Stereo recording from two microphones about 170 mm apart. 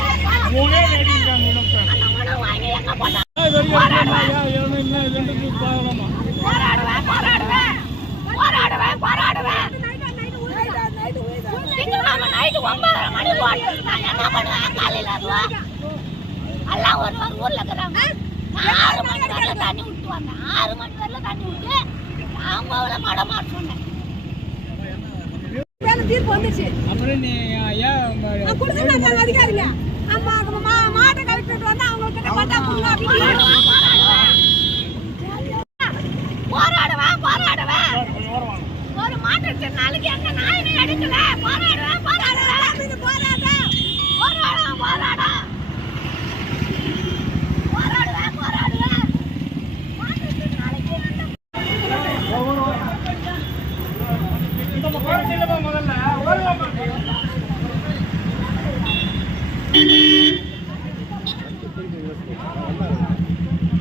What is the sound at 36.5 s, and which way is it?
Vehicle, 5° left (ahead or behind).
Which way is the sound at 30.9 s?
15° left (ahead or behind).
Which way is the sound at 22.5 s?
10° left (ahead or behind).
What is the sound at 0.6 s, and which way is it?
Vehicle, 40° left (ahead or behind).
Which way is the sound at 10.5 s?
70° left (ahead or behind).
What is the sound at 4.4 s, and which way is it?
Vehicle, 30° right (ahead or behind).